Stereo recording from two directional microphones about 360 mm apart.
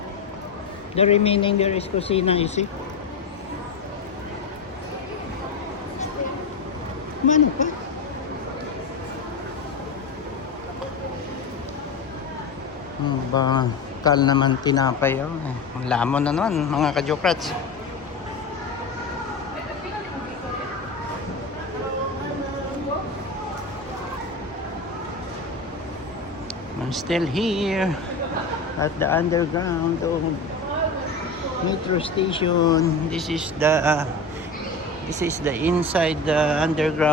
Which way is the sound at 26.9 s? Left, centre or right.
Centre.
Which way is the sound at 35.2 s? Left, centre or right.
Centre.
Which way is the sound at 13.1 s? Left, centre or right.
Centre.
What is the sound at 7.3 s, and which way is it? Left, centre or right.
Speech, left.